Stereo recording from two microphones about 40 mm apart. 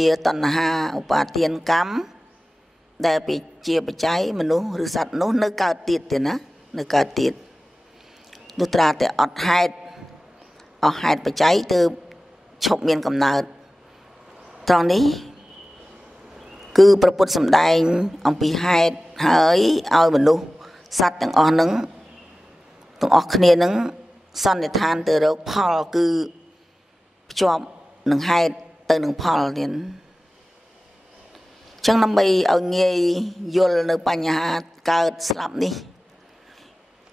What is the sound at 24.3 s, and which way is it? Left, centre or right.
Speech, centre.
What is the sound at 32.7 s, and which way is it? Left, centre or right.
Speech, centre.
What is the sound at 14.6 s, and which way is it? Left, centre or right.
A woman's voice, centre.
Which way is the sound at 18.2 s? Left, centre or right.
Centre.